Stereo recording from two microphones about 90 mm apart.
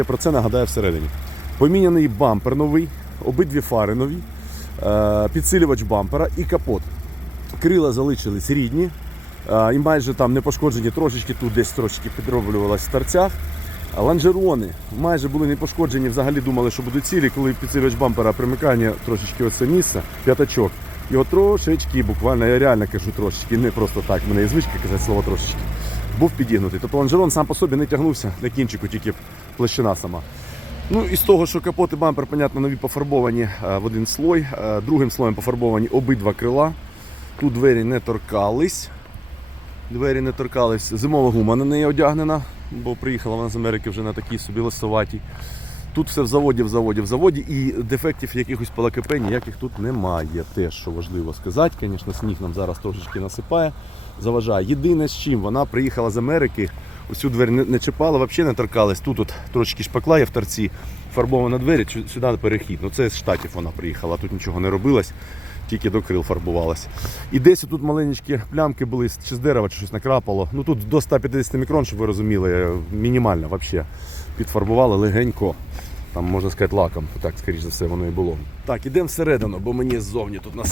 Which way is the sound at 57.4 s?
25° right (ahead or behind).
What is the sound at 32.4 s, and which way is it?
Speech, 30° right (ahead or behind).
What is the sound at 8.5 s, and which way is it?
Speech, 40° right (ahead or behind).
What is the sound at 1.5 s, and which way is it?
Speech, 25° right (ahead or behind).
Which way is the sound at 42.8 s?
50° right (ahead or behind).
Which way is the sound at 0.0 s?
25° right (ahead or behind).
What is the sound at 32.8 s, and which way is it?
Speech, 15° right (ahead or behind).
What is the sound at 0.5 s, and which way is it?
Speech, 55° right (ahead or behind).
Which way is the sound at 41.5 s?
35° right (ahead or behind).